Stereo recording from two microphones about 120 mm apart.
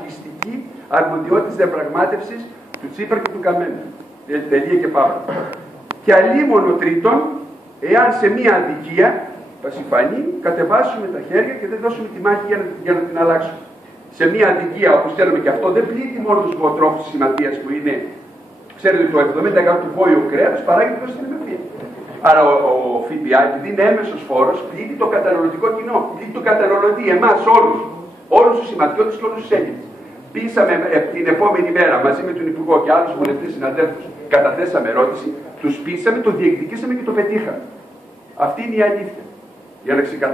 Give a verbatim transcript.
Πιστική αρμοδιότητας διαπραγμάτευσης του Τσίπρα και του Καμένου. Τελεία και παύλα. Και αλίμονο τρίτον, εάν σε μία αδικία πασιφανή κατεβάσουμε τα χέρια και δεν δώσουμε τη μάχη για να, για να την αλλάξουμε. Σε μία αδικία, όπως ξέρουμε και αυτό, δεν πλήττει μόνο τους ζωοτρόφους της Συμμαχίας που είναι, ξέρετε, το εβδομήντα τοις εκατό του βόηου κρέατος παράγεται στην Συμμαχία. Άρα ο, ο ΦΠΑ, επειδή είναι έμεσος φόρος, πλήττει το καταναλωτικό κοινό. Πλήττει το καταναλωτή, εμάς όλους. Όλους τους συμμαχιώτες και όλους τους Έλληνες. Πείσαμε την επόμενη μέρα μαζί με τον Υπουργό και άλλους βουλευτές συναδέλφους, καταθέσαμε ερώτηση, τους πείσαμε, το διεκδικήσαμε και το πετύχαμε. Αυτή είναι η αλήθεια. Για να ξεκαθαρίσουμε.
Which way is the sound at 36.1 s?
15° right (ahead or behind).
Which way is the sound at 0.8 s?
5° right (ahead or behind).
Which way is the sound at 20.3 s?
20° right (ahead or behind).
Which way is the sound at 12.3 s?
5° right (ahead or behind).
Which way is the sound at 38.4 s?
5° right (ahead or behind).